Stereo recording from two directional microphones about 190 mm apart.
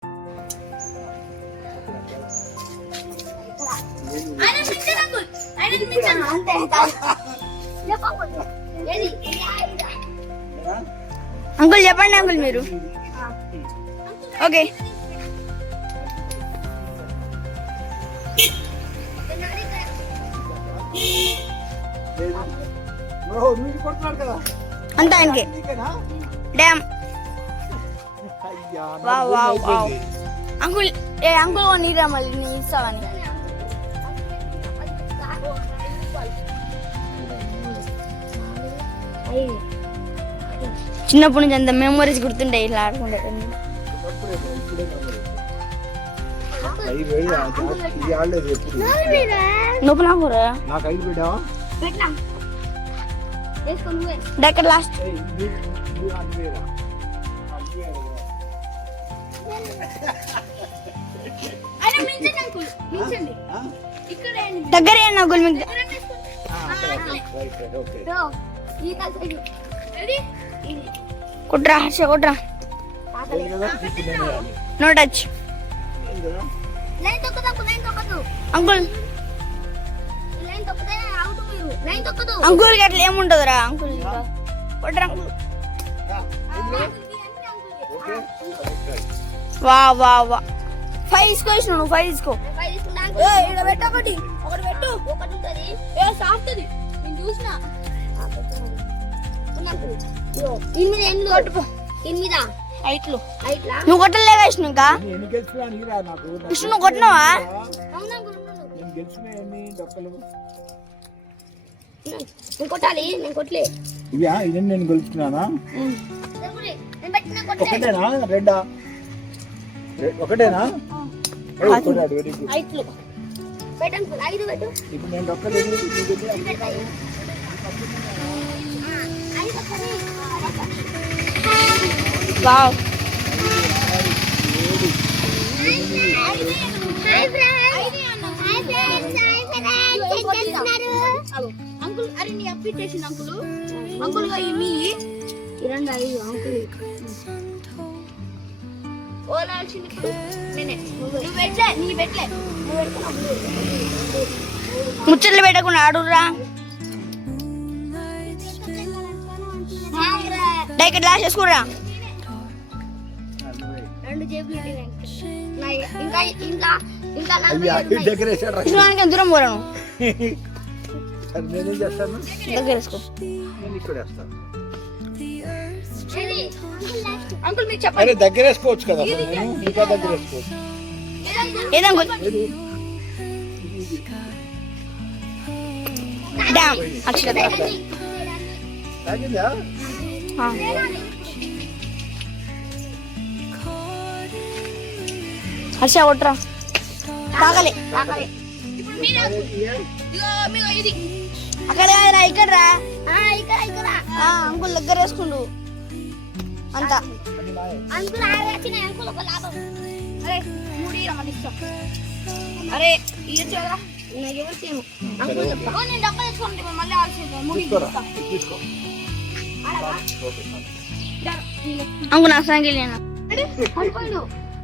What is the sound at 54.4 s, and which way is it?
Speech, 15° left (ahead or behind).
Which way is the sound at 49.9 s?
15° left (ahead or behind).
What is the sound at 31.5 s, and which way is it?
Speech, 20° left (ahead or behind).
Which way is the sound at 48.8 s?
45° left (ahead or behind).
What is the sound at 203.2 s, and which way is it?
Music, 55° left (ahead or behind).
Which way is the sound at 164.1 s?
Centre (ahead or behind).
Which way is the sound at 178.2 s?
30° right (ahead or behind).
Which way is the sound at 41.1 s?
5° left (ahead or behind).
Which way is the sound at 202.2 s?
45° left (ahead or behind).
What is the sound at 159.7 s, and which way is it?
Music, centre (ahead or behind).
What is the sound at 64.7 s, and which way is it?
A woman's voice, 5° left (ahead or behind).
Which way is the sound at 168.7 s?
25° left (ahead or behind).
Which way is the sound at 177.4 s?
55° left (ahead or behind).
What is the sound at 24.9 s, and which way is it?
Speech, 20° left (ahead or behind).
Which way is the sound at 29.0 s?
5° left (ahead or behind).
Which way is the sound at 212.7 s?
Centre (ahead or behind).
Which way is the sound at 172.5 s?
20° left (ahead or behind).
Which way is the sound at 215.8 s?
5° right (ahead or behind).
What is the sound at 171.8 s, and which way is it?
Speech, centre (ahead or behind).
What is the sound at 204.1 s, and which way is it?
Music, 20° left (ahead or behind).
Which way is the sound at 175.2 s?
Centre (ahead or behind).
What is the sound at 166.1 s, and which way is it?
A child's voice, 15° right (ahead or behind).